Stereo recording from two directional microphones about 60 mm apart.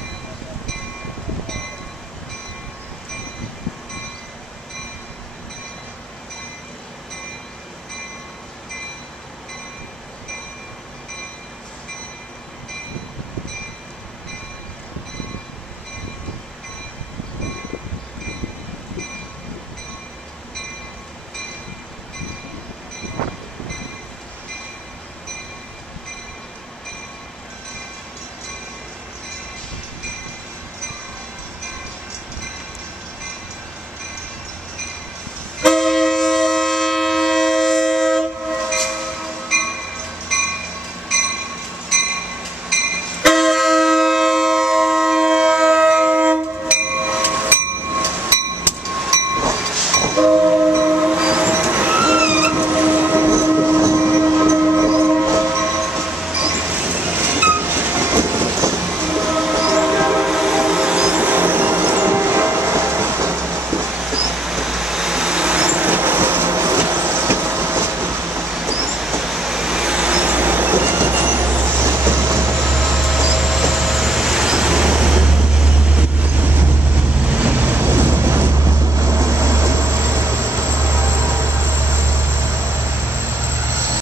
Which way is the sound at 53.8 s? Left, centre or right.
Right.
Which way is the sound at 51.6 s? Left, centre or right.
Right.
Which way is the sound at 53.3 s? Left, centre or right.
Right.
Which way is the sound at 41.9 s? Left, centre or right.
Centre.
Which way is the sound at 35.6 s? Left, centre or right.
Centre.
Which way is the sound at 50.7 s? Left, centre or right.
Right.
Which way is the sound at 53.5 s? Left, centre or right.
Right.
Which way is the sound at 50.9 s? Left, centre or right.
Centre.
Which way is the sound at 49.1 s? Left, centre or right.
Right.